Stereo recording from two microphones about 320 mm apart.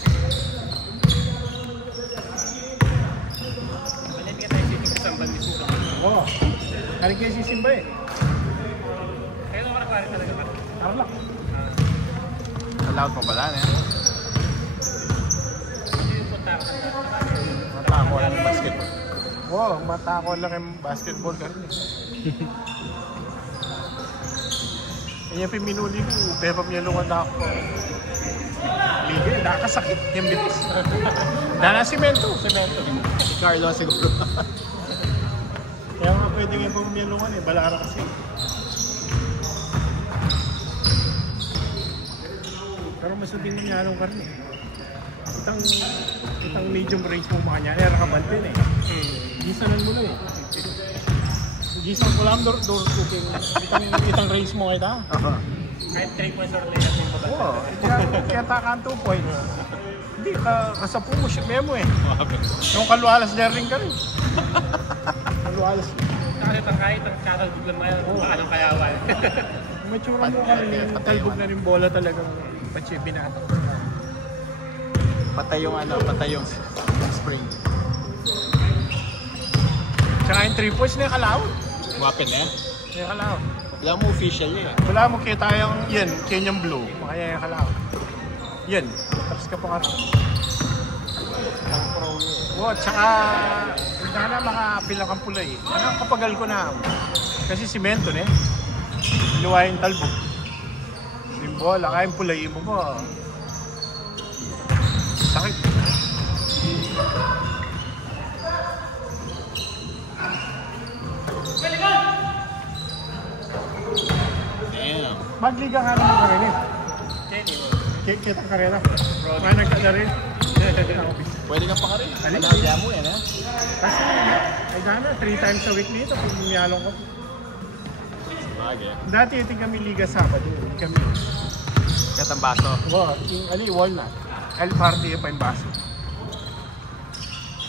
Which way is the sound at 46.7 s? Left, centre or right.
Right.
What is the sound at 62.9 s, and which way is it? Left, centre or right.
Speech, centre.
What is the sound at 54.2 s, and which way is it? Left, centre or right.
Speech, centre.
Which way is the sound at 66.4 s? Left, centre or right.
Right.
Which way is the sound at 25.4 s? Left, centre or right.
Centre.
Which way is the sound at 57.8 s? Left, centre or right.
Right.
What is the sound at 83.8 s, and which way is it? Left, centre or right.
Speech, centre.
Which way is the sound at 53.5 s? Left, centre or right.
Centre.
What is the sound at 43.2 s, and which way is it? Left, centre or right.
Speech, right.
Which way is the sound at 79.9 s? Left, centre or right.
Centre.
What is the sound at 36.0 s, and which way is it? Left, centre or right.
Speech, right.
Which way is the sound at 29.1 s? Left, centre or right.
Centre.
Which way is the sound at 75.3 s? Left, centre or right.
Centre.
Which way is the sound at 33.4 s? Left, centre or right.
Centre.